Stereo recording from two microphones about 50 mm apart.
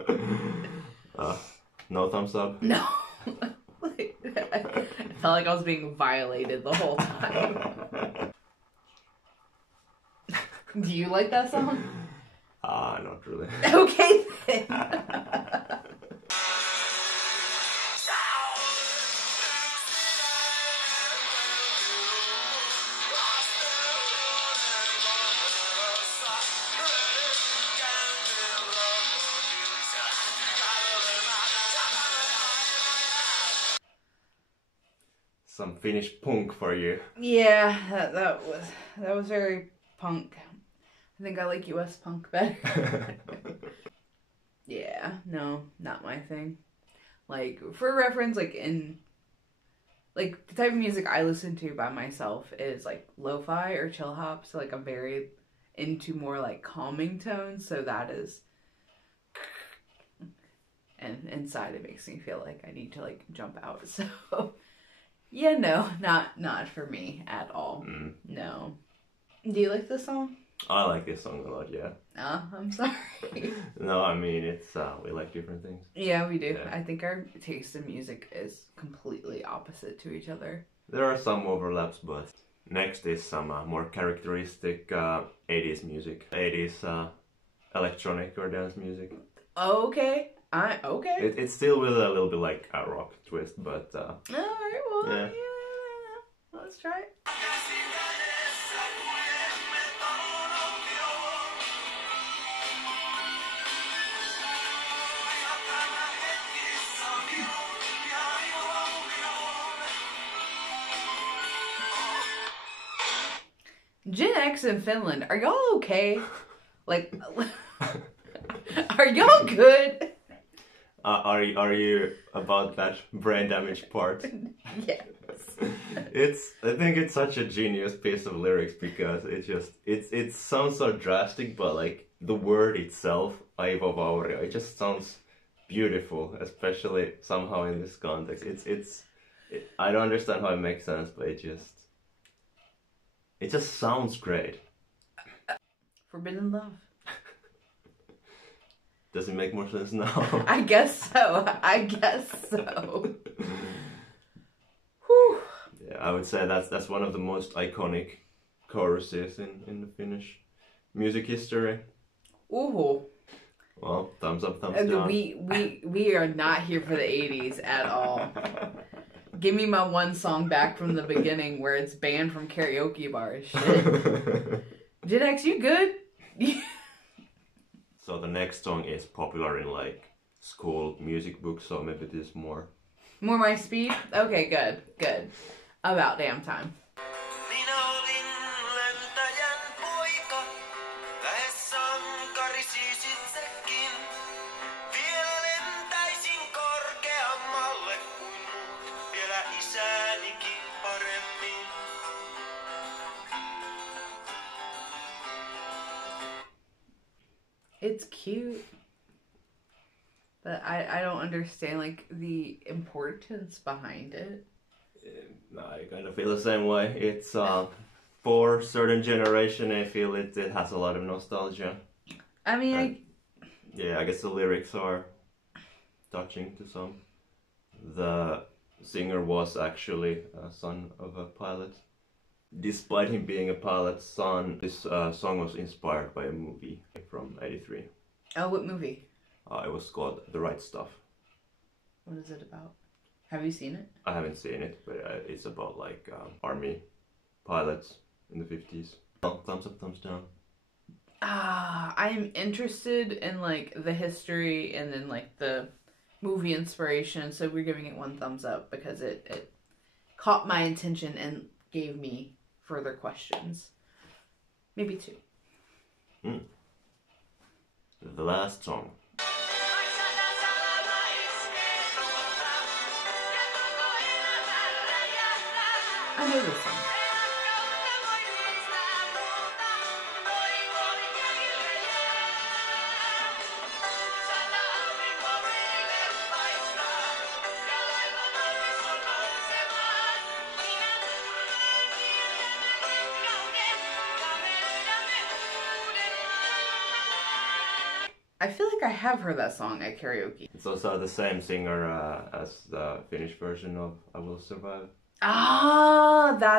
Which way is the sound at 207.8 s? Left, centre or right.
Right.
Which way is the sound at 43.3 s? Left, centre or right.
Left.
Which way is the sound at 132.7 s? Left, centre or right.
Left.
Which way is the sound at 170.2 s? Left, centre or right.
Right.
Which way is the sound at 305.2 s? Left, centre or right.
Right.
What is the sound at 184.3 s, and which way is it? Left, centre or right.
Speech, right.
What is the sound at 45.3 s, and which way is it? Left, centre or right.
Speech, right.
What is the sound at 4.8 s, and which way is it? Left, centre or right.
A man's voice, right.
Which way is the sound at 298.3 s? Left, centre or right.
Right.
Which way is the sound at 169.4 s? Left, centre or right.
Right.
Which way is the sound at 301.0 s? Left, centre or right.
Left.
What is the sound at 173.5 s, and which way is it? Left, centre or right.
Speech, left.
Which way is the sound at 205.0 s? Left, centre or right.
Centre.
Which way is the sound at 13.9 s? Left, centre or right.
Right.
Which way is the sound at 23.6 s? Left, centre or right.
Left.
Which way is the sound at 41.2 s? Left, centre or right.
Right.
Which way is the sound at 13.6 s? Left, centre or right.
Right.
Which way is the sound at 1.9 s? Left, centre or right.
Left.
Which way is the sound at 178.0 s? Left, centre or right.
Left.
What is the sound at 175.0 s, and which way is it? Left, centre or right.
Speech, right.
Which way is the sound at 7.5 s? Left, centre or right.
Left.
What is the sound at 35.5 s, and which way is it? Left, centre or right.
Speech, left.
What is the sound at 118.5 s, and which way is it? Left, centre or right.
Speech, right.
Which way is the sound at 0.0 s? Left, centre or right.
Left.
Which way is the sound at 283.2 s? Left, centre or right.
Left.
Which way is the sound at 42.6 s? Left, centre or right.
Left.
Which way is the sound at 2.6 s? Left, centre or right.
Right.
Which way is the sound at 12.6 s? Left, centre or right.
Left.